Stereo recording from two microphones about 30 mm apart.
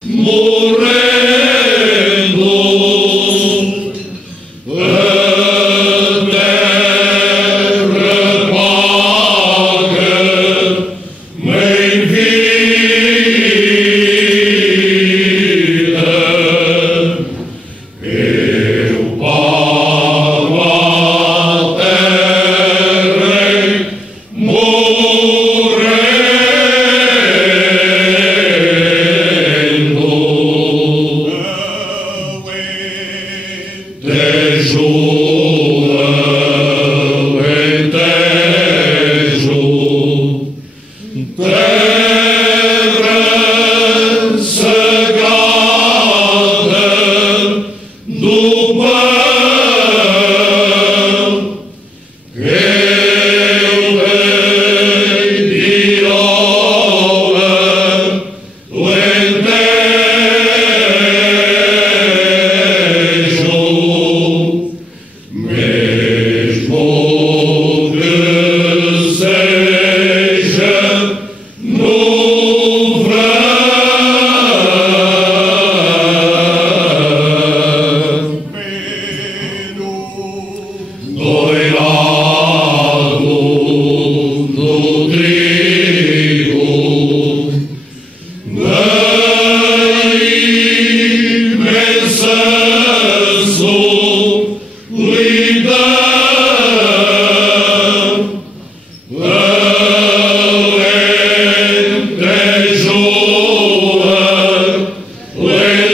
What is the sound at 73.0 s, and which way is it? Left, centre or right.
Chant, centre.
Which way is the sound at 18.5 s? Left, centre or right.
Centre.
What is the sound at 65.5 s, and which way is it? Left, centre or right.
Mantra, centre.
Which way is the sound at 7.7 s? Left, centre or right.
Right.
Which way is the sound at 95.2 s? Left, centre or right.
Centre.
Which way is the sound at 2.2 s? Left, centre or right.
Centre.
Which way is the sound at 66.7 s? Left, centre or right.
Left.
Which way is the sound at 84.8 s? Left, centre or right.
Centre.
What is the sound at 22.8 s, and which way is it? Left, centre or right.
Chant, right.